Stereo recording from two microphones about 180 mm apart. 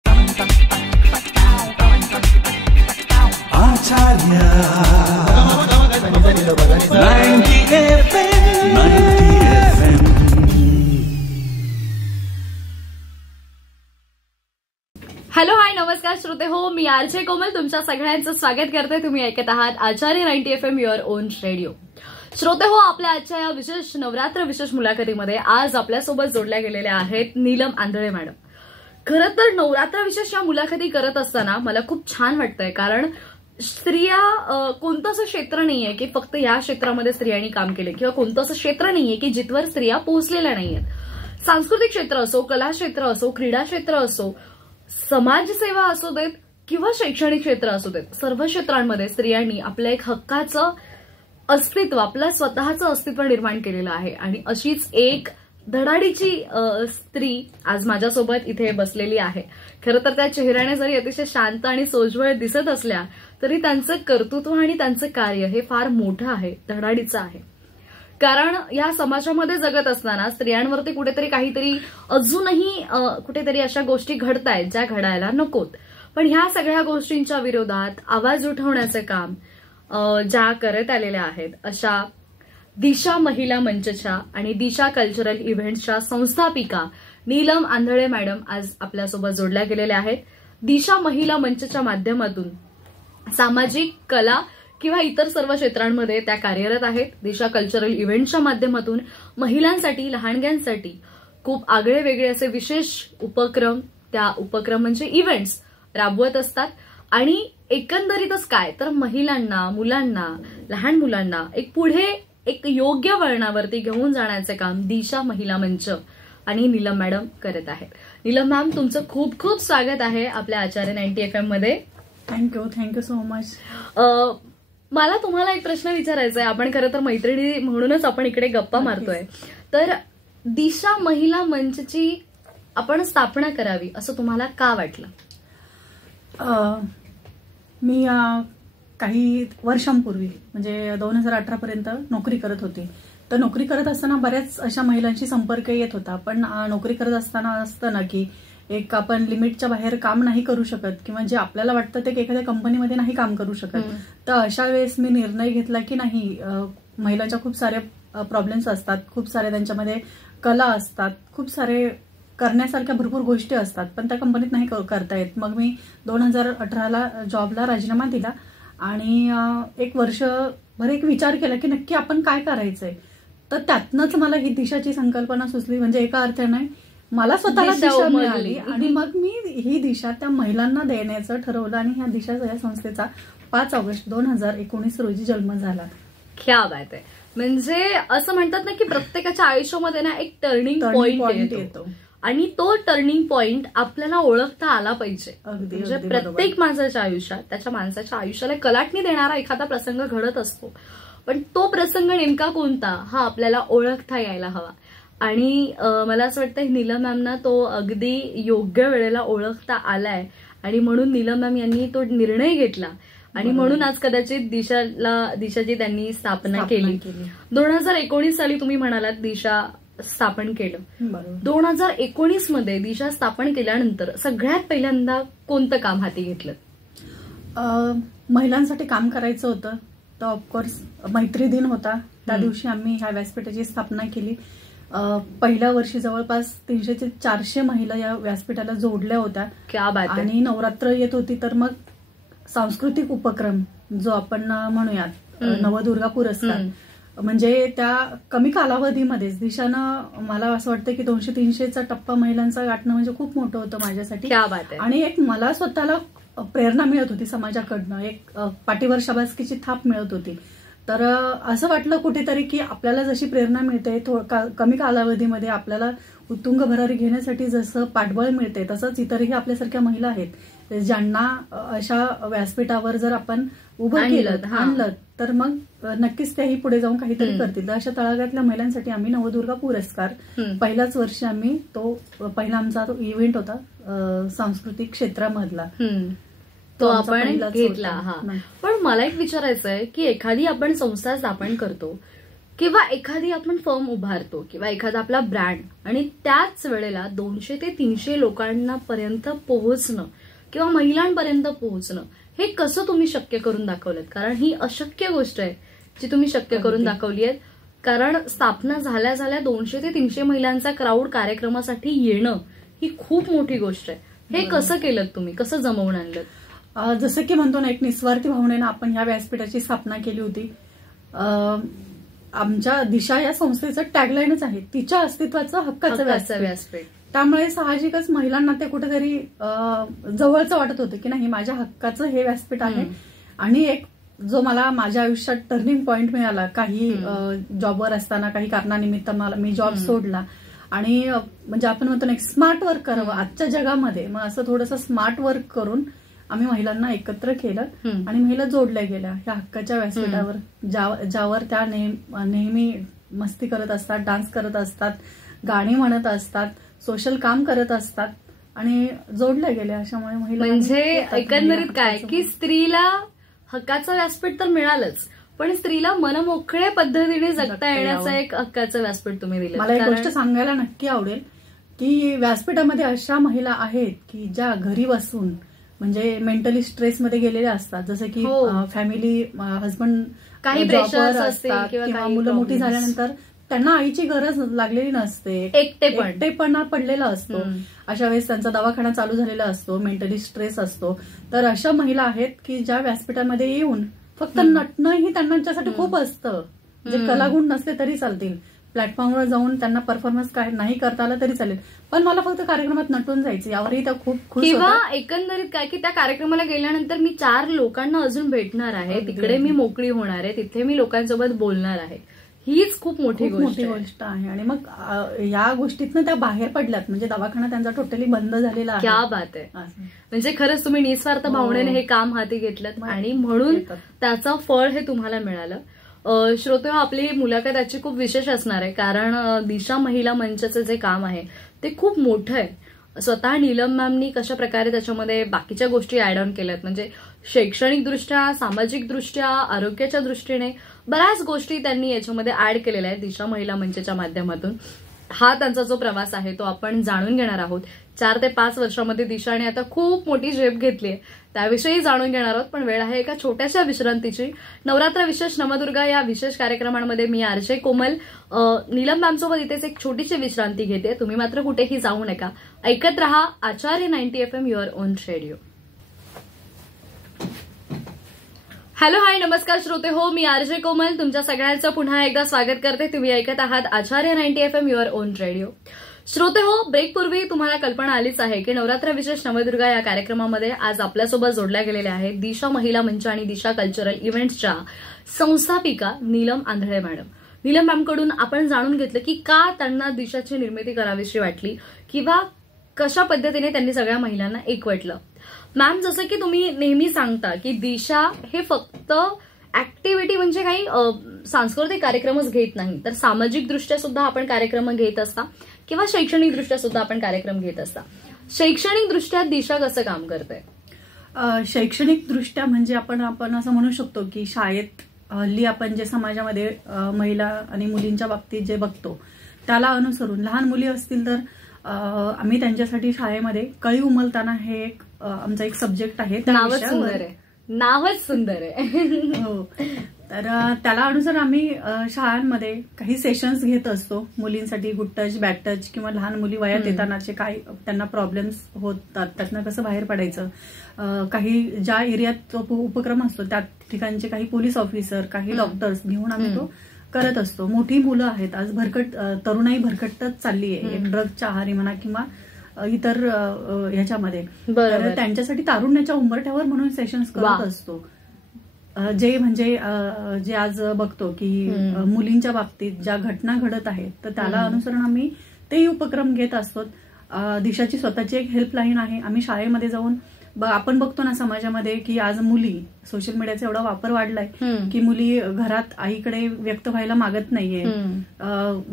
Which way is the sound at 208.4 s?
10° left (ahead or behind).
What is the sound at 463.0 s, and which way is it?
A woman's voice, 10° left (ahead or behind).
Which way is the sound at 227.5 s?
20° right (ahead or behind).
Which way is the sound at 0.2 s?
Centre (ahead or behind).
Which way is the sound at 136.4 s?
15° right (ahead or behind).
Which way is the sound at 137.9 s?
15° right (ahead or behind).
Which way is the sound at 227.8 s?
20° right (ahead or behind).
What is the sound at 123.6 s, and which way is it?
A woman's voice, 10° left (ahead or behind).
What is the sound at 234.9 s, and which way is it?
A woman's voice, 20° right (ahead or behind).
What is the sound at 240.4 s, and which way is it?
A woman's voice, 20° right (ahead or behind).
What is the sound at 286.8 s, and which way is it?
A woman's voice, 5° left (ahead or behind).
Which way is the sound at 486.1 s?
10° left (ahead or behind).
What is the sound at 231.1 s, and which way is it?
Speech, 20° right (ahead or behind).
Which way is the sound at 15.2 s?
5° left (ahead or behind).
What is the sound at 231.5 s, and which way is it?
A woman's voice, 20° right (ahead or behind).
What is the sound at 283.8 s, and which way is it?
Speech, 20° right (ahead or behind).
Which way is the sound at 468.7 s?
10° left (ahead or behind).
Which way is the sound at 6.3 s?
Centre (ahead or behind).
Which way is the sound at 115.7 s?
10° left (ahead or behind).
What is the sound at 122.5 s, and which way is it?
A woman's voice, 15° right (ahead or behind).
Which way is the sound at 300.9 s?
10° left (ahead or behind).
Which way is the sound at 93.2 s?
10° left (ahead or behind).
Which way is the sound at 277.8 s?
20° right (ahead or behind).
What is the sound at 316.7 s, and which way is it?
A woman's voice, 25° right (ahead or behind).